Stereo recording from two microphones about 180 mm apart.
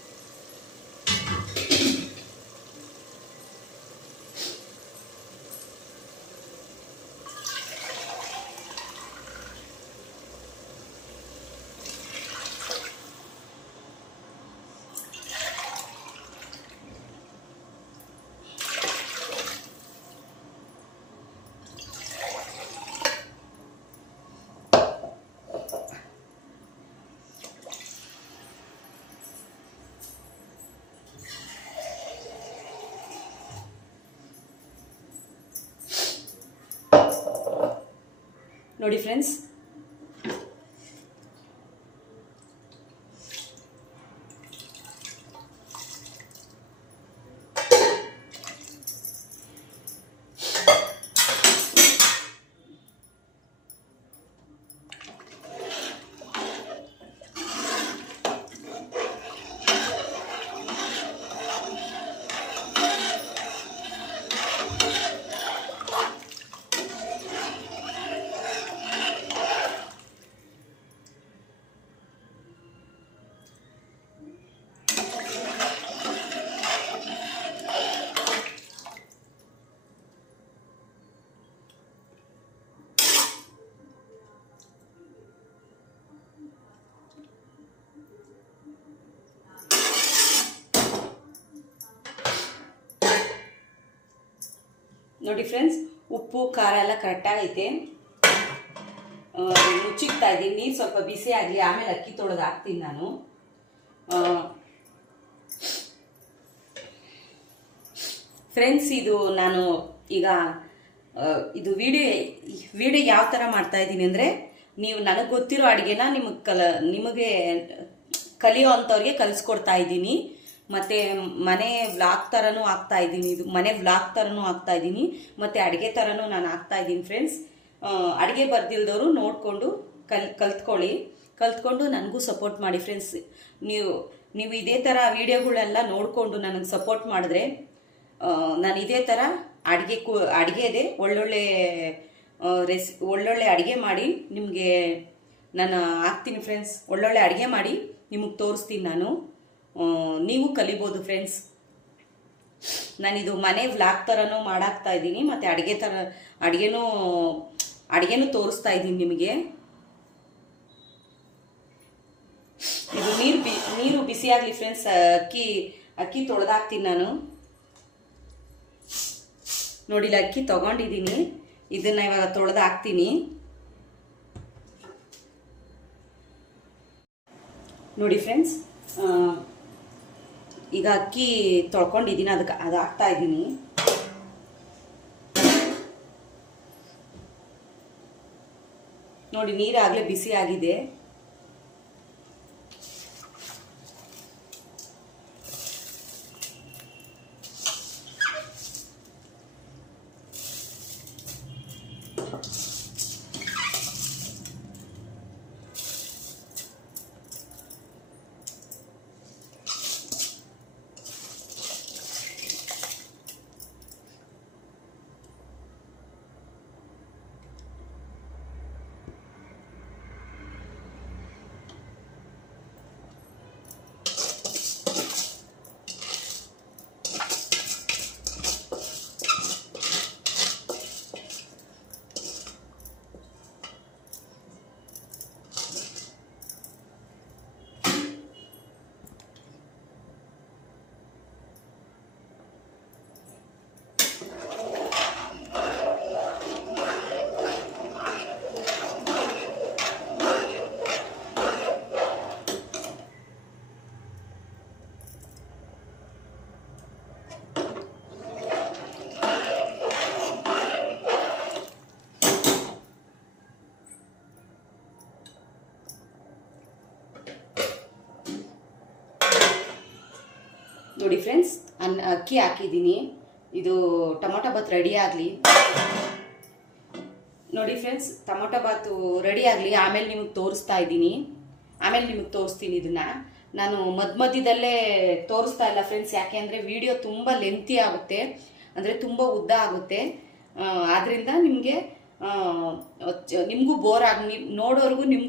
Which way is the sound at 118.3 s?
45° left (ahead or behind).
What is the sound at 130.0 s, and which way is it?
Speech, 50° left (ahead or behind).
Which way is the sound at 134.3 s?
50° left (ahead or behind).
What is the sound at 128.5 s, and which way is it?
Speech, 45° left (ahead or behind).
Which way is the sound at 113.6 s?
55° left (ahead or behind).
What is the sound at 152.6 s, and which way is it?
A woman's voice, 50° left (ahead or behind).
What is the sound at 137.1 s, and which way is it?
A woman's voice, 40° left (ahead or behind).